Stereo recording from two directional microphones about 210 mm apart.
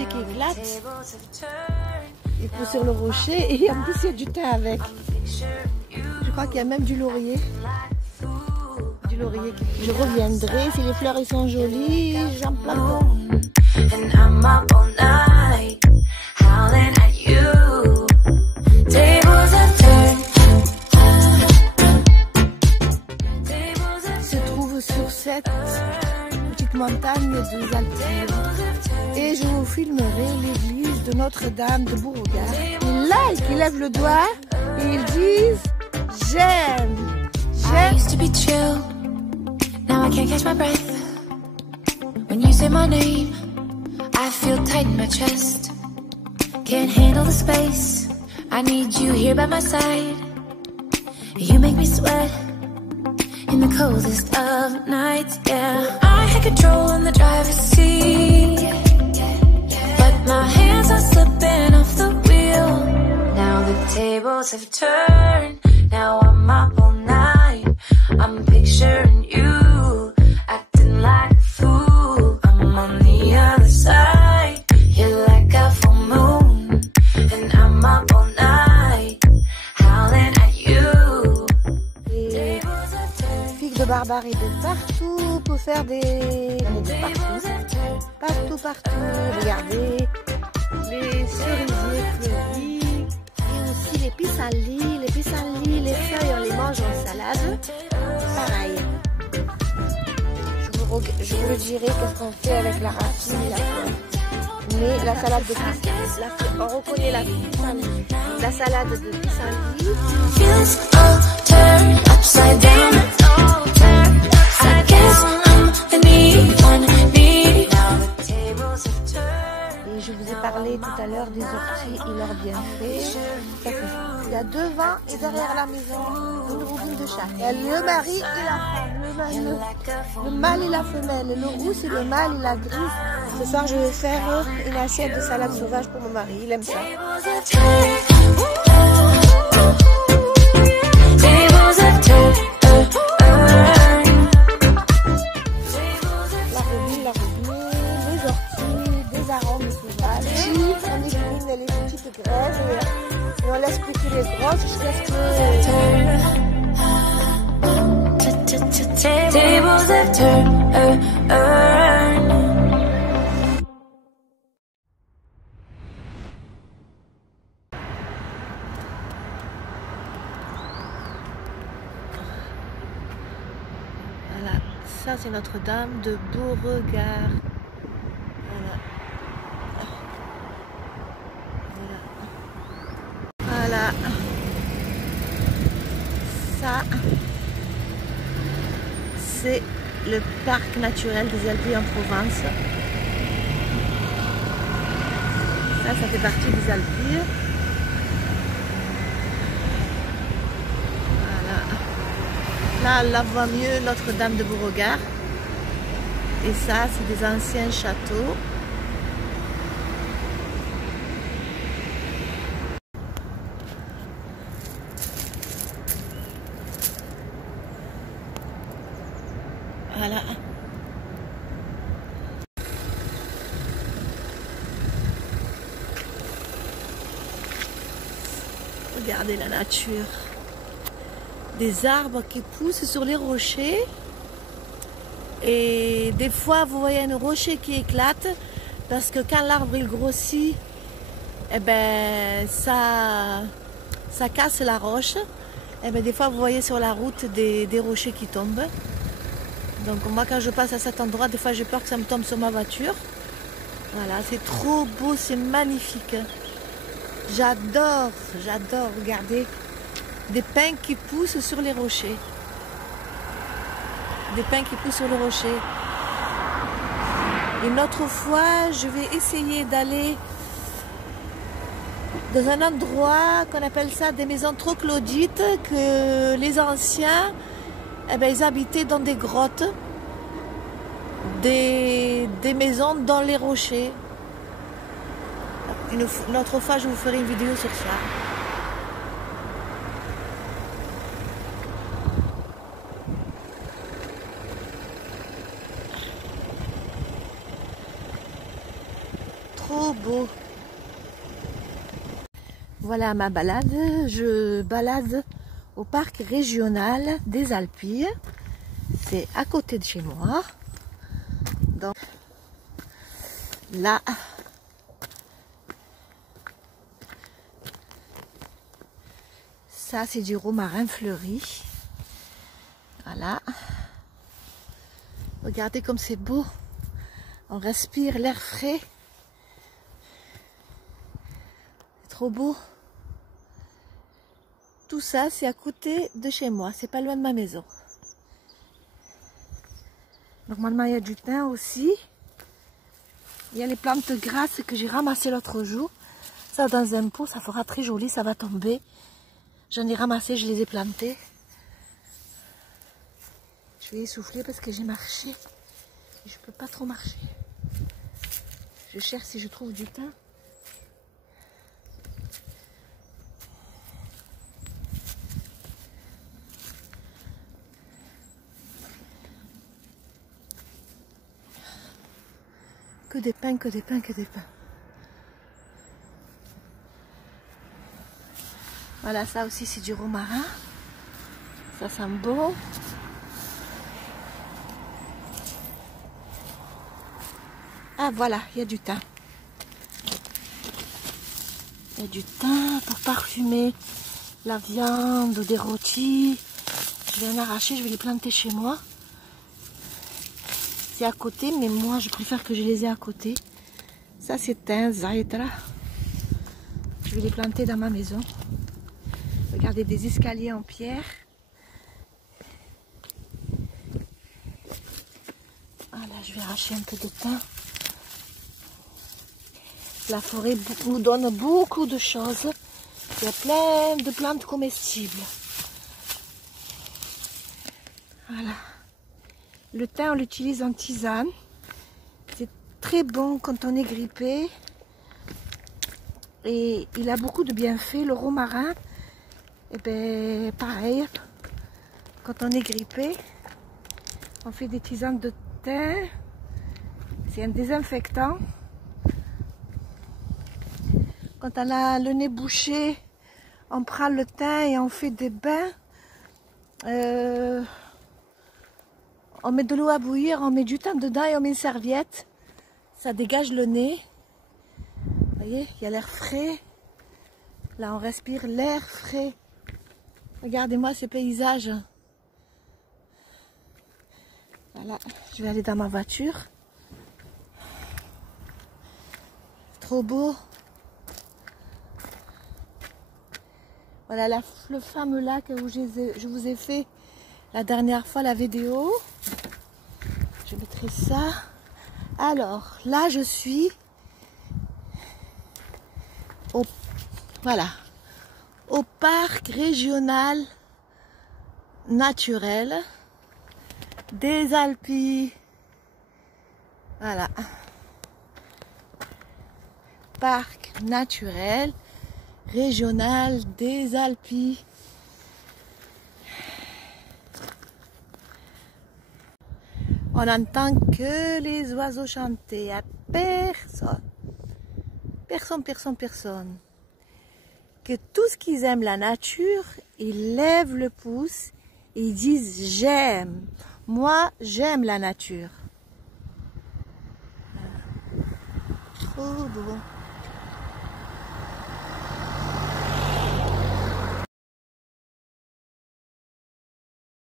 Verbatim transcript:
qui éclate. Il pousse sur le rocher et en plus il y a du thym avec. Je crois qu'il y a même du laurier. Du laurier. Je reviendrai si les fleurs elles sont jolies. J'en plante. Se trouve sur cette petite montagne de Zaltire. Et je vous filmerai l'église de Notre-Dame de Beauregard. Ils like, ils lèvent le doigt et ils disent j'aime. I used to be chill, now I can't catch my breath. When you say my name, I feel tight in my chest. Can't handle the space, I need you here by my side. You make me sweat in the coldest of nights, yeah. I had control in the driver's seat, but my hands are slipping off the wheel. Now the tables have turned, now I'm up all night. I'm picturing you, acting like a fool. I'm on the other side, you're like a full moon, and I'm up all night, howling at you. Et figues de barbarie de partout pour faire des... Partout, partout, partout. Regardez, les cerisiers fleuris. Et aussi les pissenlits, les pissenlits, les feuilles, on les mange en salade. Pareil. Je vous, je vous le dirai qu'est-ce qu'on fait avec la racine et la fleur. Mais la salade de pissenlit, on reconnaît la pissenlit, la salade de pissenlit. Et je vous ai parlé tout à l'heure des orties et leurs bienfaits. Il y a devant et derrière la maison une roubine de chat. Il y a le mari et la femme, le, mâle, le, le mâle et la femelle. Le roux c'est le mâle et la grise. Ce soir je vais faire une assiette de salade sauvage pour mon mari, il aime ça. La roubine, la roubine, les orties, des arômes sauvages. On élimine les petites graines et, et on laisse plus que les grosses jusqu'à ce que... Tables have turned. Voilà, ça c'est Notre-Dame de Beauregard. Voilà. Voilà. Voilà. Ça, c'est le parc naturel des Alpes en Provence. Ça, ça fait partie des Alpes. Voilà. Là, on la voit mieux, Notre-Dame de Beauregard. Et ça, c'est des anciens châteaux. Voilà. Regardez la nature. Des arbres qui poussent sur les rochers. Et des fois, vous voyez un rocher qui éclate. Parce que quand l'arbre il grossit, eh ben, ça, ça casse la roche. Et ben, des fois, vous voyez sur la route des, des rochers qui tombent. Donc moi quand je passe à cet endroit, des fois j'ai peur que ça me tombe sur ma voiture. Voilà, c'est trop beau, c'est magnifique. J'adore, j'adore, regardez. Des pins qui poussent sur les rochers. Des pins qui poussent sur les rochers. Une autre fois, je vais essayer d'aller dans un endroit qu'on appelle ça des maisons troglodytes, que les anciens... Eh ben, ils habitaient dans des grottes, des, des maisons dans les rochers. Une, une autre fois, je vous ferai une vidéo sur ça. Trop beau. Voilà ma balade. Je balade au parc régional des Alpilles. C'est à côté de chez moi. Donc là, ça c'est du romarin fleuri. Voilà. Regardez comme c'est beau. On respire l'air frais. C'est trop beau. Tout ça c'est à côté de chez moi. C'est pas loin de ma maison. Normalement, il y a du thym aussi. Il y a les plantes grasses que j'ai ramassées l'autre jour. Ça, dans un pot, ça fera très joli, ça va tomber. J'en ai ramassé, je les ai plantées. Je vais essouffler parce que j'ai marché. Et je ne peux pas trop marcher. Je cherche si je trouve du thym. Que des pins, que des pins, que des pins. Voilà, ça aussi c'est du romarin. Ça sent bon. Ah voilà, il y a du thym. Il y a du thym pour parfumer la viande ou des rôtis. Je vais en arracher, je vais les planter chez moi. C'est à côté, mais moi je préfère que je les ai à côté. Ça c'est un zaïtra. Je vais les planter dans ma maison. Regardez, des escaliers en pierre. Voilà, je vais arracher un peu de thym. La forêt nous donne beaucoup de choses. Il y a plein de plantes comestibles. Voilà. Le thym, on l'utilise en tisane. C'est très bon quand on est grippé. Et il a beaucoup de bienfaits. Le romarin, et ben pareil. Quand on est grippé, on fait des tisanes de thym. C'est un désinfectant. Quand on a le nez bouché, on prend le thym et on fait des bains. Euh, On met de l'eau à bouillir, on met du thym dedans et on met une serviette. Ça dégage le nez. Vous voyez, il y a l'air frais. Là, on respire l'air frais. Regardez-moi ces paysages. Voilà, je vais aller dans ma voiture. Trop beau. Voilà la, le fameux lac où je vous ai fait la dernière fois la vidéo. Je mettrai ça. Alors, là, je suis au, voilà, au parc régional naturel des Alpilles. Voilà. Parc naturel régional des Alpilles. On n'entend que les oiseaux chanter, il n'y a personne, personne, personne, personne. Que tous qui aiment la nature, ils lèvent le pouce et ils disent j'aime, moi j'aime la nature. Trop beau.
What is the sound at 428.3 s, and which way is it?
Speech, centre (ahead or behind).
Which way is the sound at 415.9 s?
10° left (ahead or behind).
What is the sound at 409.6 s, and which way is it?
Speech, centre (ahead or behind).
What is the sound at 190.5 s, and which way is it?
Speech, centre (ahead or behind).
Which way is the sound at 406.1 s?
40° right (ahead or behind).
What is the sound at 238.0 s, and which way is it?
Speech, 30° right (ahead or behind).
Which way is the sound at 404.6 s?
Centre (ahead or behind).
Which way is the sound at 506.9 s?
5° right (ahead or behind).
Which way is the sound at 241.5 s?
25° right (ahead or behind).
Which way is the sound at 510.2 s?
Centre (ahead or behind).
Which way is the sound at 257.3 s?
30° right (ahead or behind).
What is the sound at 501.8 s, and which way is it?
Speech, 15° right (ahead or behind).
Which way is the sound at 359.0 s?
15° right (ahead or behind).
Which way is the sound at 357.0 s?
15° right (ahead or behind).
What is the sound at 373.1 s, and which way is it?
Speech, 15° right (ahead or behind).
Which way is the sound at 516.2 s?
Centre (ahead or behind).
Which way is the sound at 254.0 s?
30° right (ahead or behind).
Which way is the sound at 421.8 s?
Centre (ahead or behind).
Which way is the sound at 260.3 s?
30° right (ahead or behind).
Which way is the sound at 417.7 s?
Centre (ahead or behind).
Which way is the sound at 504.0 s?
10° right (ahead or behind).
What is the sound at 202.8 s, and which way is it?
Speech, centre (ahead or behind).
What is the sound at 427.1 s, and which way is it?
Horse, 25° right (ahead or behind).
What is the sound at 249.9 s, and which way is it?
Speech, 30° right (ahead or behind).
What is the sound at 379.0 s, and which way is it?
A woman's voice, 5° left (ahead or behind).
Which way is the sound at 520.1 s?
10° right (ahead or behind).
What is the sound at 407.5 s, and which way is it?
Speech, centre (ahead or behind).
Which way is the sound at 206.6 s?
Centre (ahead or behind).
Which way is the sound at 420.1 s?
10° left (ahead or behind).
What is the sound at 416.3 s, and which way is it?
Speech, 10° left (ahead or behind).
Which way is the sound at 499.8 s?
20° right (ahead or behind).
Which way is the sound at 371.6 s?
Centre (ahead or behind).